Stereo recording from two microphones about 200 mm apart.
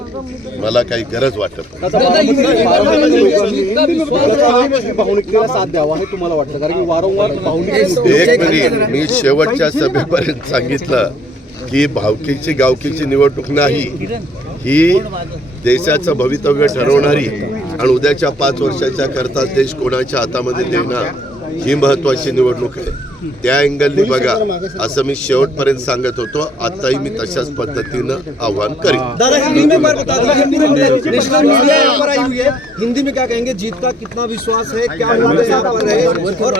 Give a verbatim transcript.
मला काही गरज वाटत भावनिकतेला साथ द्यावा हे तुम्हाला वाटतं? कारण की वारंवार भावनिक एक मिनिट मी शेवटच्या सभेपर्यंत सांगितलं की भावकीची गावकीची निवडणूक नाही, ही देशाचं भवितव्य ठरवणारी आणि उद्याच्या पाच वर्षाच्या करता देश कोणाच्या हातामध्ये देणार ही महत्वाची निवडणूक आहे. त्या अँगलनी बघा असं मी शेवटपर्यंत सांगत होतो. आताही मी तशाच पद्धतीनं आव्हान करीन. दादा हिंदी में हिंदी में क्या कहेंगे? जीत का कितना विश्वास है? क्या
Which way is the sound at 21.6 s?
5° left (ahead or behind).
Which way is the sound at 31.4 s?
45° right (ahead or behind).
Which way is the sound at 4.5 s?
30° left (ahead or behind).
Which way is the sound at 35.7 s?
45° right (ahead or behind).